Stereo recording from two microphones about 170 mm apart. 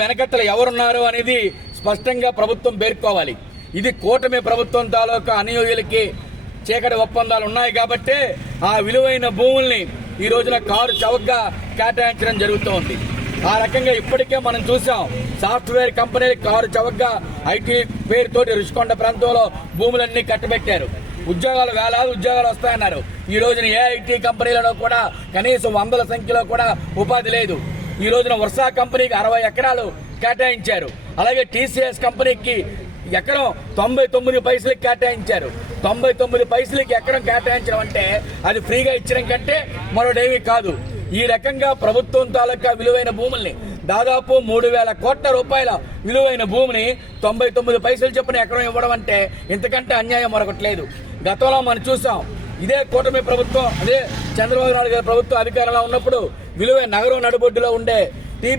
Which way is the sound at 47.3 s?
25° left (ahead or behind).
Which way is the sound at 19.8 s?
30° left (ahead or behind).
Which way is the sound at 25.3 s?
30° left (ahead or behind).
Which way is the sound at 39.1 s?
30° left (ahead or behind).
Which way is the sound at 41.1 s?
25° left (ahead or behind).